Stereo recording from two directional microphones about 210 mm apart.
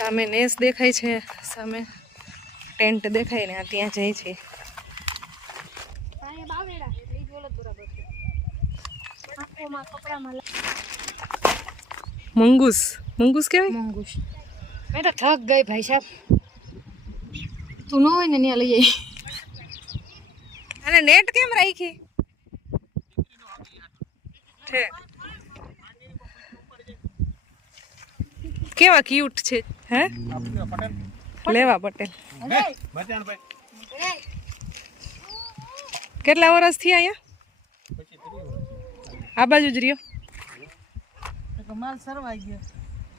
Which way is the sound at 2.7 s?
15° right (ahead or behind).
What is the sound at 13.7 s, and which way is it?
Speech, 20° right (ahead or behind).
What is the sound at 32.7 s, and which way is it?
Speech, 45° right (ahead or behind).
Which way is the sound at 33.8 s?
35° right (ahead or behind).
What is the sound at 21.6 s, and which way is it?
Speech, centre (ahead or behind).